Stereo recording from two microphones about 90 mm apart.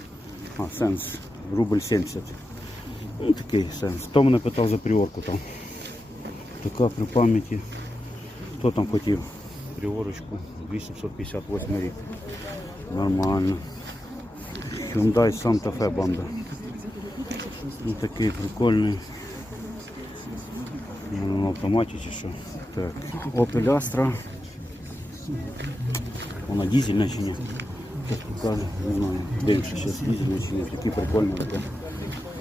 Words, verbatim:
А, сенс, рубль сімдесят. Ну, такий сенс. Хто мене питав за приорку там? Така при пам'яті. Хто там хотів? Приорочку. вісімсот п'ятдесят восьмий рік. Нормально. Hyundai Santa Fe банда. Ну, такий прикольний. На автоматі чи що. Так. Opel Astra. Вона дизельна чи ні? Так покажу, не знаю. Дивимося, зараз дизельна чи ні. Такий прикольний.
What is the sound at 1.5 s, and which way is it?
Speech, 40° left (ahead or behind).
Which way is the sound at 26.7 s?
60° left (ahead or behind).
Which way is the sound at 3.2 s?
80° left.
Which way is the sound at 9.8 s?
15° right (ahead or behind).